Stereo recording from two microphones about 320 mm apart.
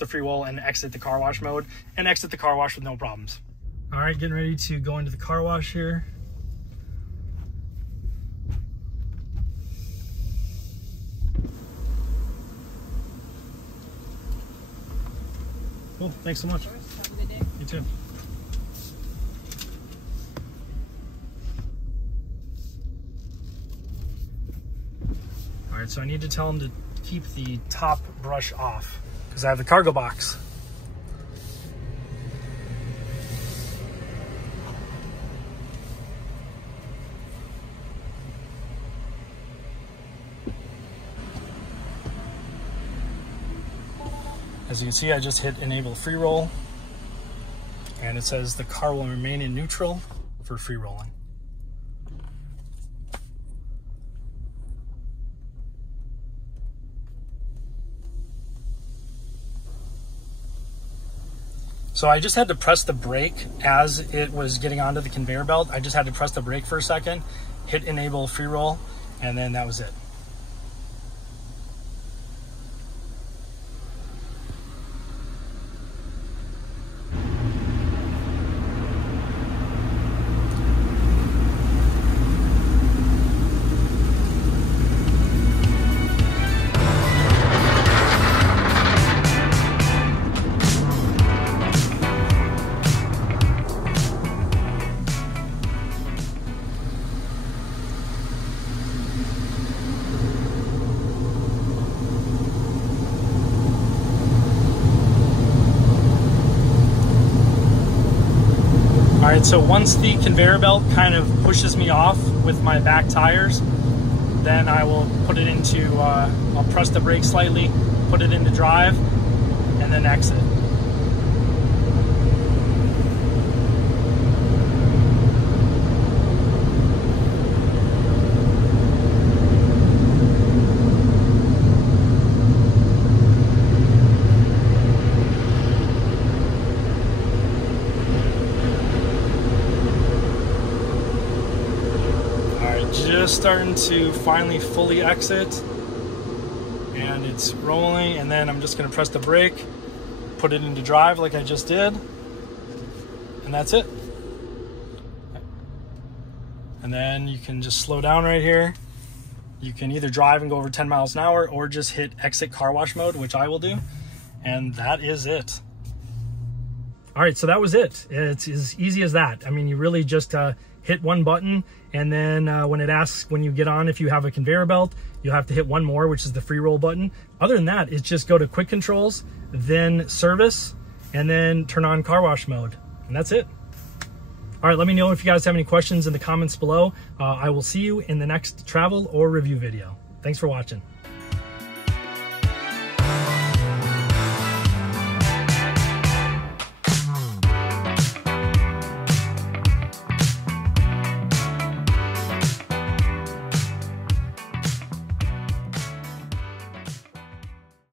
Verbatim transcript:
the free will and exit the car wash mode and exit the car wash with no problems. All right, getting ready to go into the car wash here. Cool, thanks so much. Have a good day. You too. All right, so I need to tell him to keep the top brush off because I have the cargo box. As you can see, I just hit enable free roll and it says the car will remain in neutral for free rolling. So I just had to press the brake as it was getting onto the conveyor belt. I just had to press the brake for a second, hit enable free roll, and then that was it. All right, so once the conveyor belt kind of pushes me off with my back tires, then I will put it into, uh, I'll press the brake slightly, put it into drive, and then exit. Just starting to finally fully exit and it's rolling, and then I'm just going to press the brake, put it into drive like I just did, and that's it. And then you can just slow down right here. You can either drive and go over ten miles an hour or just hit exit car wash mode, which I will do, and that is it. All right, so that was it. It's as easy as that. I mean, you really just uh, hit one button, and then uh, when it asks when you get on if you have a conveyor belt, you'll have to hit one more, which is the free roll button. Other than that, it's just go to quick controls, then service, and then turn on car wash mode, and that's it. All right, let me know if you guys have any questions in the comments below. Uh, I will see you in the next travel or review video. Thanks for watching.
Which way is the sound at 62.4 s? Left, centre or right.
Centre.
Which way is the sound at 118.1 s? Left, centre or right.
Centre.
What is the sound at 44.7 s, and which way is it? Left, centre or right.
Speech, centre.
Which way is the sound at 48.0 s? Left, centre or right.
Centre.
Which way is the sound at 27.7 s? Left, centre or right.
Centre.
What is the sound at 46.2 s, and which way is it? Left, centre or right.
Speech, centre.